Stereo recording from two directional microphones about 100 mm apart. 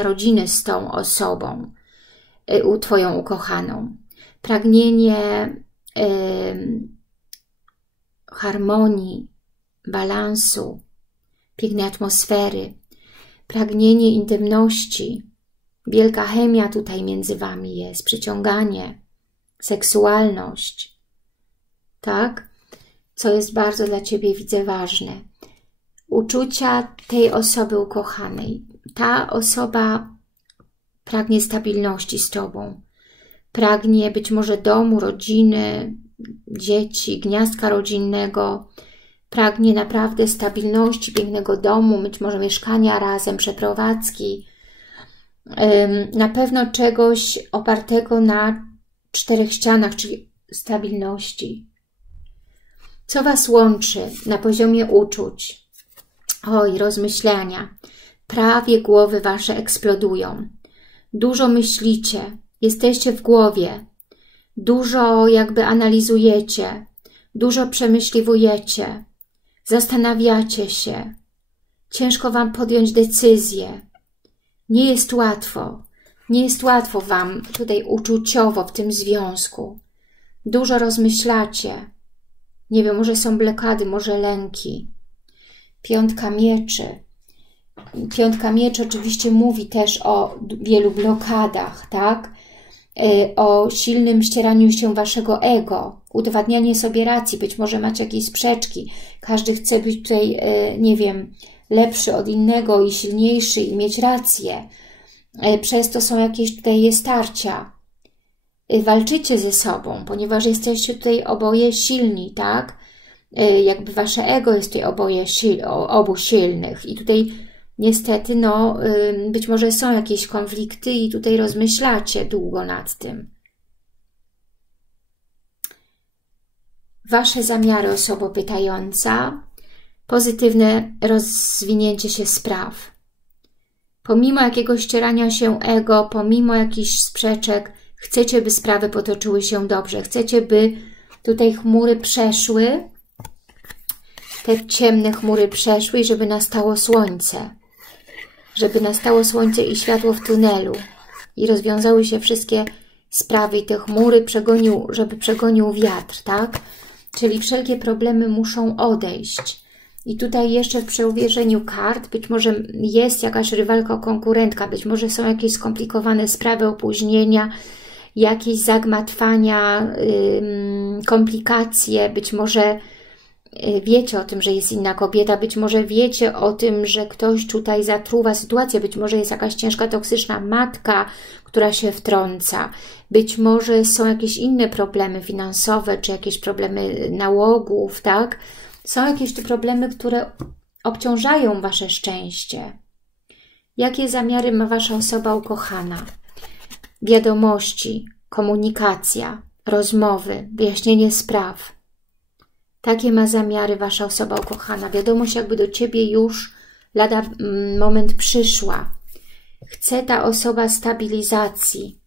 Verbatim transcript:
rodziny z tą osobą, u Twoją ukochaną. Pragnienie y, harmonii, balansu, pięknej atmosfery, pragnienie intymności, wielka chemia tutaj między Wami jest, przyciąganie, seksualność, tak? Co jest bardzo dla Ciebie, widzę, ważne. Uczucia tej osoby ukochanej. Ta osoba pragnie stabilności z Tobą, pragnie być może domu, rodziny, dzieci, gniazdka rodzinnego, pragnie naprawdę stabilności, pięknego domu, być może mieszkania razem, przeprowadzki, na pewno czegoś opartego na czterech ścianach, czyli stabilności. Co Was łączy na poziomie uczuć? Oj, rozmyślania. Prawie głowy Wasze eksplodują. Dużo myślicie, jesteście w głowie, dużo jakby analizujecie, dużo przemyśliwujecie, zastanawiacie się, ciężko Wam podjąć decyzję. Nie jest łatwo, nie jest łatwo Wam tutaj uczuciowo w tym związku. Dużo rozmyślacie. Nie wiem, może są blokady, może lęki. Piątka mieczy. Piątka mieczy oczywiście mówi też o wielu blokadach, tak? O silnym ścieraniu się Waszego ego, udowadnianie sobie racji, być może macie jakieś sprzeczki. Każdy chce być tutaj, nie wiem, lepszy od innego i silniejszy i mieć rację. Przez to są jakieś tutaj starcia. Walczycie ze sobą, ponieważ jesteście tutaj oboje silni, tak? Jakby Wasze ego jest tutaj oboje sil, obu silnych i tutaj niestety, no, być może są jakieś konflikty i tutaj rozmyślacie długo nad tym. Wasze zamiary, osobo pytająca, pozytywne rozwinięcie się spraw. Pomimo jakiegoś ścierania się ego, pomimo jakichś sprzeczek, chcecie, by sprawy potoczyły się dobrze. Chcecie, by tutaj chmury przeszły, te ciemne chmury przeszły i żeby nastało słońce. Żeby nastało słońce i światło w tunelu. I rozwiązały się wszystkie sprawy i te chmury przegonił, żeby przegonił wiatr, tak? Czyli wszelkie problemy muszą odejść. I tutaj jeszcze w przeuwierzeniu kart być może jest jakaś rywalka, konkurentka, być może są jakieś skomplikowane sprawy, opóźnienia, jakieś zagmatwania, yy, komplikacje, być może yy, wiecie o tym, że jest inna kobieta, być może wiecie o tym, że ktoś tutaj zatruwa sytuację, być może jest jakaś ciężka, toksyczna matka, która się wtrąca, być może są jakieś inne problemy finansowe, czy jakieś problemy nałogów, tak? Są jakieś te problemy, które obciążają Wasze szczęście. Jakie zamiary ma Wasza osoba ukochana? Wiadomości, komunikacja, rozmowy, wyjaśnienie spraw. Takie ma zamiary Wasza osoba ukochana. Wiadomość jakby do Ciebie już lada moment przyszła. Chce ta osoba stabilizacji.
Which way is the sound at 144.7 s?
50° left (ahead or behind).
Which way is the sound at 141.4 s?
45° left (ahead or behind).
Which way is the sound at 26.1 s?
40° left (ahead or behind).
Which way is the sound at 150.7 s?
15° left (ahead or behind).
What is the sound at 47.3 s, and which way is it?
Speech, 45° left (ahead or behind).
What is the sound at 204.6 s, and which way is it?
Speech, 50° left (ahead or behind).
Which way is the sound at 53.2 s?
50° left (ahead or behind).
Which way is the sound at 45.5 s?
40° left (ahead or behind).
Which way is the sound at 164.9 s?
45° left (ahead or behind).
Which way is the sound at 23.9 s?
55° left (ahead or behind).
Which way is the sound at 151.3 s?
45° left (ahead or behind).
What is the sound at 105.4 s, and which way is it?
Speech, 40° left (ahead or behind).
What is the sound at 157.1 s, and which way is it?
Speech, 60° left (ahead or behind).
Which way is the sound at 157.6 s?
45° left (ahead or behind).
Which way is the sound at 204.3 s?
20° left (ahead or behind).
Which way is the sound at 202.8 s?
45° left (ahead or behind).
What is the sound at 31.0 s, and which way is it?
Speech, 45° left (ahead or behind).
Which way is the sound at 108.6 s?
40° left (ahead or behind).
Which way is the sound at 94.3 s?
40° left (ahead or behind).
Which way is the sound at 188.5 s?
50° left (ahead or behind).